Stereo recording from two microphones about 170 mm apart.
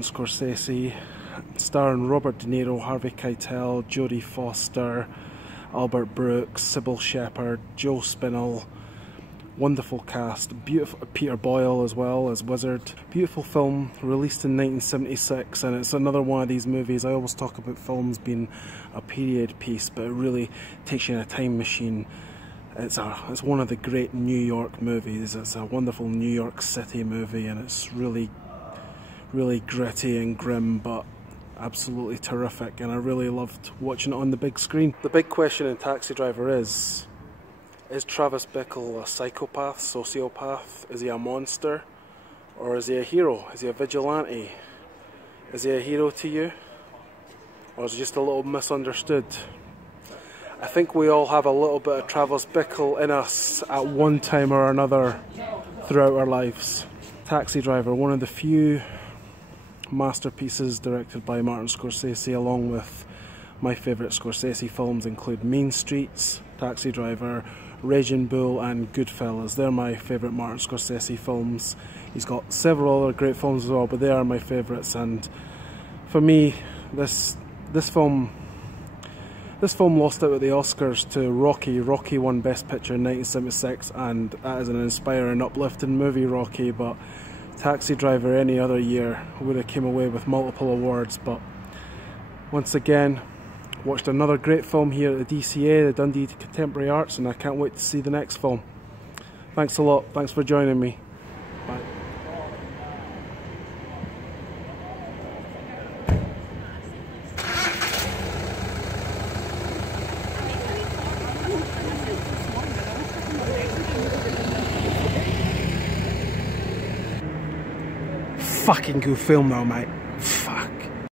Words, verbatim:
Scorsese, starring Robert De Niro, Harvey Keitel, Jodie Foster, Albert Brooks, Sybil Shepherd, Joe Spinell. Wonderful cast. Beautiful. Peter Boyle as well as Wizard. Beautiful film, released in nineteen seventy-six, and it's another one of these movies. I always talk about films being a period piece, but it really takes you in a time machine. It's a it's one of the great New York movies. It's a wonderful New York City movie, and it's really really gritty and grim, but absolutely terrific, and I really loved watching it on the big screen. The big question in Taxi Driver is, is Travis Bickle a psychopath, sociopath? Is he a monster? Or is he a hero? Is he a vigilante? Is he a hero to you? Or is he just a little misunderstood? I think we all have a little bit of Travis Bickle in us at one time or another throughout our lives. Taxi Driver, one of the few masterpieces directed by Martin Scorsese, along with my favourite Scorsese films include Mean Streets, Taxi Driver, Raging Bull and Goodfellas. They're my favourite Martin Scorsese films. He's got several other great films as well, but they are my favourites, and for me this this film this film lost out at the Oscars to Rocky. Rocky won Best Picture in nineteen seventy-six, and that is an inspiring, uplifting movie, Rocky, but Taxi Driver any other year would have came away with multiple awards. But once again, watched another great film here at the D C A, the Dundee Contemporary Arts, and I can't wait to see the next film. Thanks a lot. Thanks for joining me. Bye. Fucking go film now, mate.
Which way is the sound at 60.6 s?
10° right (ahead or behind).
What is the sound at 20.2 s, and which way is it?
Speech, 10° right (ahead or behind).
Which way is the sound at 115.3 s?
50° left (ahead or behind).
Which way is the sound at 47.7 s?
10° right (ahead or behind).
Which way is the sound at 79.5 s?
10° right (ahead or behind).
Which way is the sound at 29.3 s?
15° right (ahead or behind).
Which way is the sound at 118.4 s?
10° left (ahead or behind).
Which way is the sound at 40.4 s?
10° right (ahead or behind).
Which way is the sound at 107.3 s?
15° left (ahead or behind).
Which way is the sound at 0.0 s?
10° right (ahead or behind).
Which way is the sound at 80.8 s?
10° right (ahead or behind).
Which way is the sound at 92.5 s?
10° right (ahead or behind).